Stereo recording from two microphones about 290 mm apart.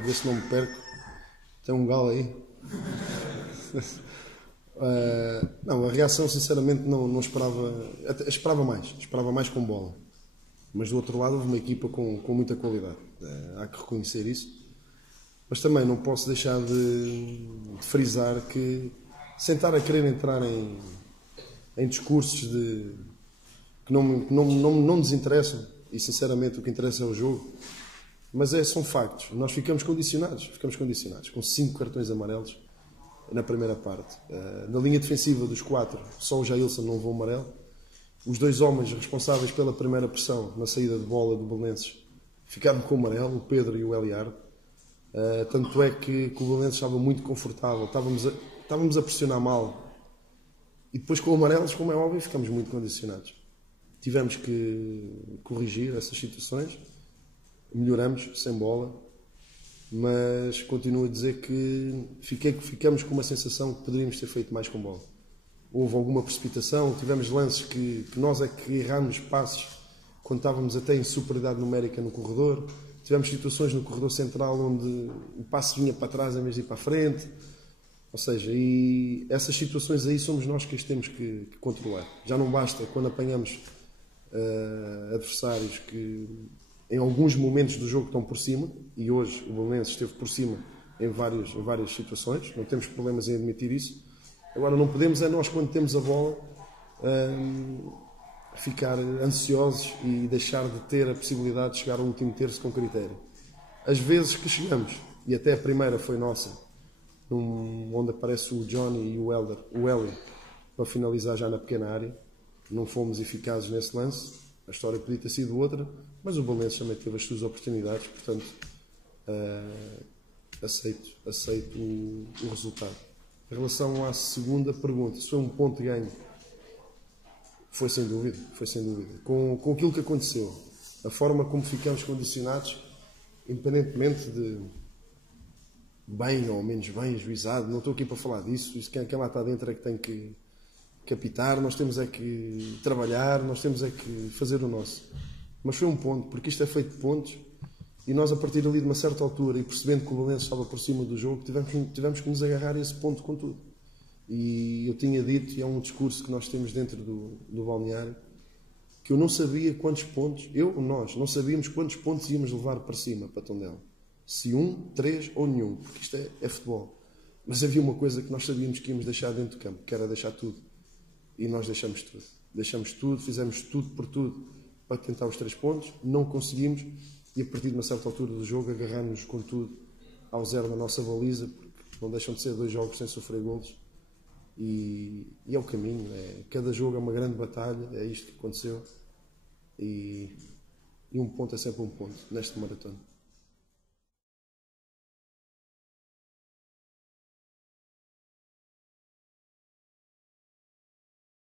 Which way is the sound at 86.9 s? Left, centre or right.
Centre.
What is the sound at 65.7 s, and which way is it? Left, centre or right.
Speech, right.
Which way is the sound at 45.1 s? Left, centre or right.
Centre.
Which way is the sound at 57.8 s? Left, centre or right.
Centre.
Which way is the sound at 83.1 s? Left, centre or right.
Centre.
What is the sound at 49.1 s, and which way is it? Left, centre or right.
Speech, centre.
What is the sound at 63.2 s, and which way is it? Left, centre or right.
Speech, right.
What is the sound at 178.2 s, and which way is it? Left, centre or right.
A man's voice, centre.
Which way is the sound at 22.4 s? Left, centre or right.
Centre.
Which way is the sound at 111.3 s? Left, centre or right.
Centre.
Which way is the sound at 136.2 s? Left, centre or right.
Centre.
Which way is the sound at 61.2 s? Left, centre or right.
Centre.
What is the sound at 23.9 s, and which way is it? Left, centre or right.
Speech, centre.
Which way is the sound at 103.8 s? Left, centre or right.
Centre.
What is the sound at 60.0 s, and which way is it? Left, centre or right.
Speech, centre.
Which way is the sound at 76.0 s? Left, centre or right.
Centre.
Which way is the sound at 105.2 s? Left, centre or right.
Centre.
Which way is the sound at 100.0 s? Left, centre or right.
Centre.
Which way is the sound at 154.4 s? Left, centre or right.
Centre.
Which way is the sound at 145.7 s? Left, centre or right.
Centre.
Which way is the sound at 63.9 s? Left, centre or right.
Centre.